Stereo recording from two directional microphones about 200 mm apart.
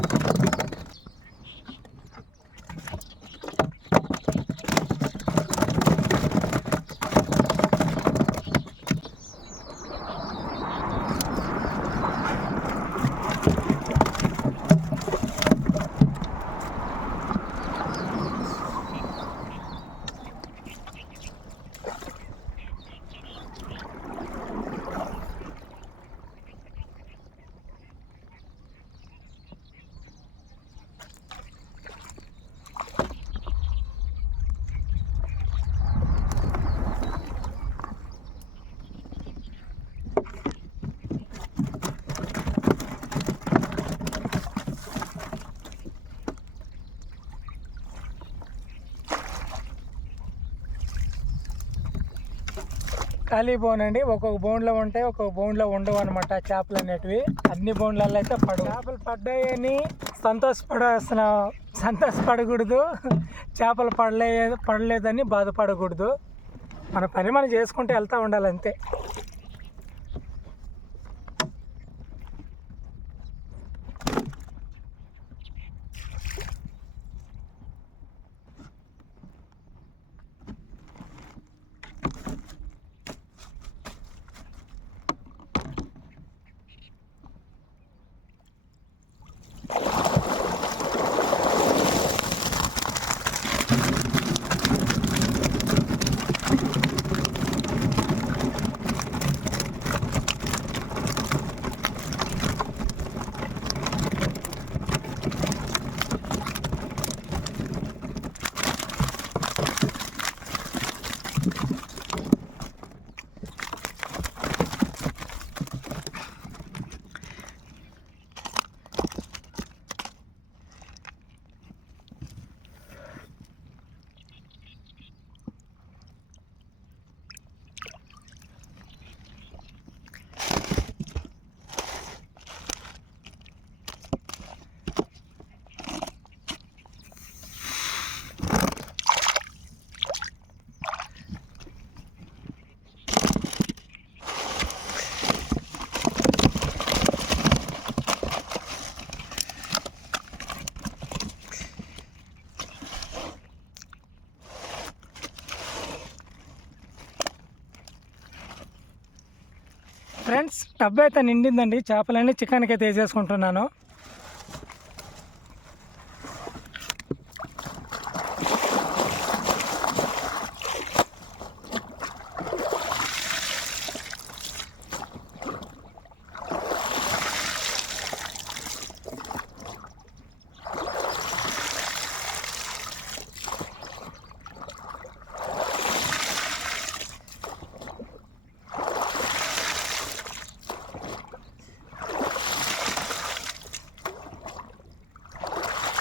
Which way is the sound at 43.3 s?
15° left (ahead or behind).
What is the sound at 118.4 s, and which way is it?
Crunch, 15° right (ahead or behind).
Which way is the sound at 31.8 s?
50° left (ahead or behind).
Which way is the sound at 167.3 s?
25° left (ahead or behind).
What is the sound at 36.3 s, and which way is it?
Clip-clop, 15° right (ahead or behind).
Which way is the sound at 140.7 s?
5° right (ahead or behind).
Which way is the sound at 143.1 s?
35° right (ahead or behind).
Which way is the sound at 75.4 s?
30° left (ahead or behind).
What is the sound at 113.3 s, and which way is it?
Biting, centre (ahead or behind).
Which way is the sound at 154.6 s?
5° right (ahead or behind).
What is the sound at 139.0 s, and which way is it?
Slosh, 25° right (ahead or behind).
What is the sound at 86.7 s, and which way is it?
Duck, 50° left (ahead or behind).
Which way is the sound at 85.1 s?
30° left (ahead or behind).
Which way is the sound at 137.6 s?
5° left (ahead or behind).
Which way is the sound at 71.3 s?
20° left (ahead or behind).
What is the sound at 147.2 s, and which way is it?
Clip-clop, 15° right (ahead or behind).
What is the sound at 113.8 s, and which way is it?
Crumpling, centre (ahead or behind).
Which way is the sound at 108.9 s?
Centre (ahead or behind).